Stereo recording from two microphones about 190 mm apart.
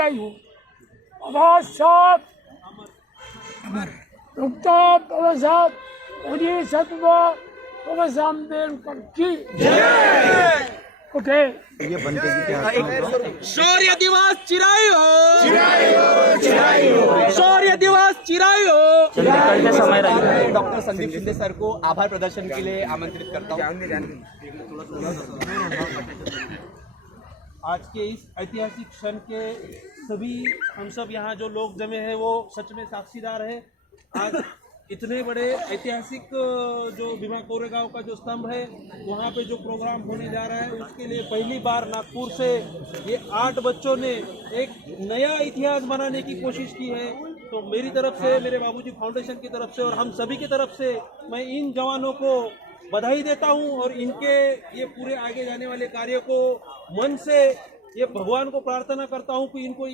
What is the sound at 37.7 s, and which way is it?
A man's voice, 75° left (ahead or behind).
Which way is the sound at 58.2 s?
40° left (ahead or behind).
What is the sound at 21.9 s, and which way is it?
A man's voice, 25° right (ahead or behind).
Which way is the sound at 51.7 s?
25° left (ahead or behind).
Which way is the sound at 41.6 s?
25° left (ahead or behind).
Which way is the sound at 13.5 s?
60° right (ahead or behind).